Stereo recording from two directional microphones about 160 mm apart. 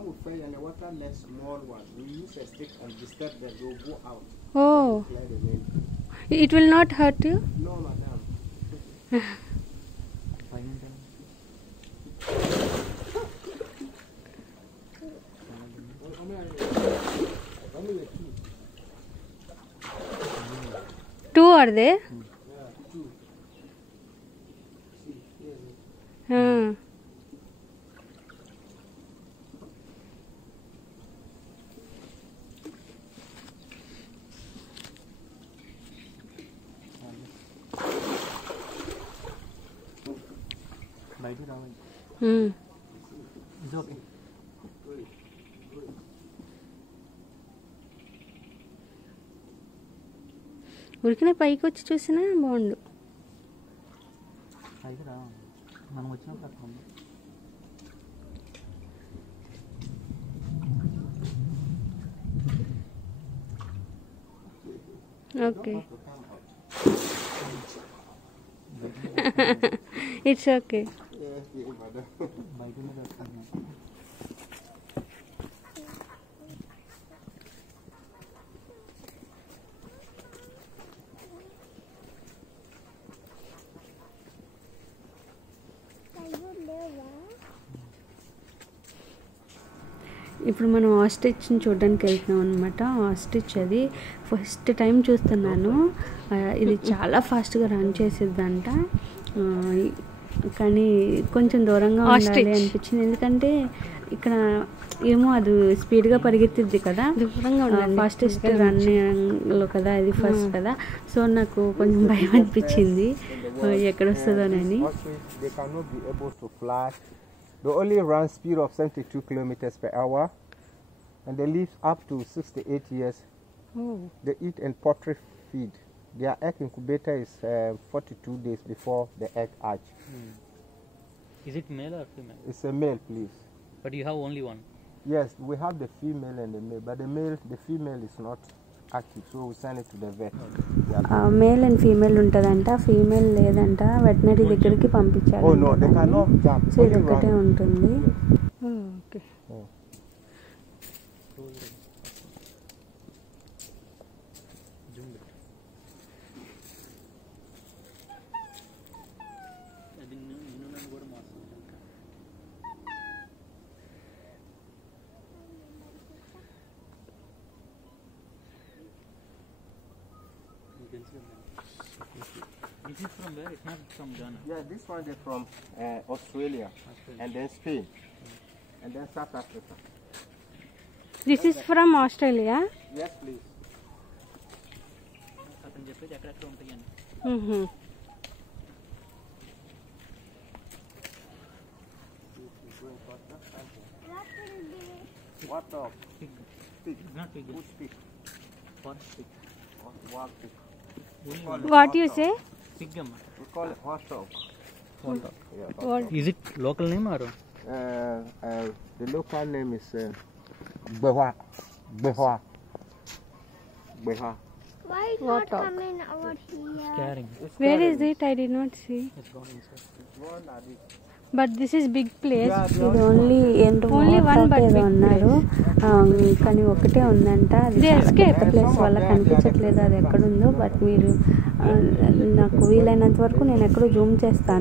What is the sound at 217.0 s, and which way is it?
Speech, 5° left (ahead or behind).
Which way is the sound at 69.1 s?
5° right (ahead or behind).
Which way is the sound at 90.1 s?
5° right (ahead or behind).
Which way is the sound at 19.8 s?
Centre (ahead or behind).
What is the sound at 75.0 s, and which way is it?
Run, 20° left (ahead or behind).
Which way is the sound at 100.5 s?
Centre (ahead or behind).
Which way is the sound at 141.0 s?
15° right (ahead or behind).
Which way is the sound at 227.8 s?
5° left (ahead or behind).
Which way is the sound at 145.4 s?
15° right (ahead or behind).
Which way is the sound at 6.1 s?
15° right (ahead or behind).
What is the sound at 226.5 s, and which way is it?
Speech, 10° right (ahead or behind).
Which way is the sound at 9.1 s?
5° right (ahead or behind).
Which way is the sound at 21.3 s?
10° right (ahead or behind).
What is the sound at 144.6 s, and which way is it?
Speech, 5° left (ahead or behind).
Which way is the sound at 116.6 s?
10° right (ahead or behind).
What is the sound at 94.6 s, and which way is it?
Speech, 5° right (ahead or behind).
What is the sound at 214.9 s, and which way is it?
Speech, 50° left (ahead or behind).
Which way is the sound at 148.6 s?
15° left (ahead or behind).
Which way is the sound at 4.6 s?
20° right (ahead or behind).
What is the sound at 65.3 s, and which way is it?
Speech, centre (ahead or behind).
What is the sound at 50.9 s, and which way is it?
Speech, 5° right (ahead or behind).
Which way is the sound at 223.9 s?
5° left (ahead or behind).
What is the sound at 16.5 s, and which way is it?
Splash, 5° left (ahead or behind).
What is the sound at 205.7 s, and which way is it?
Speech, centre (ahead or behind).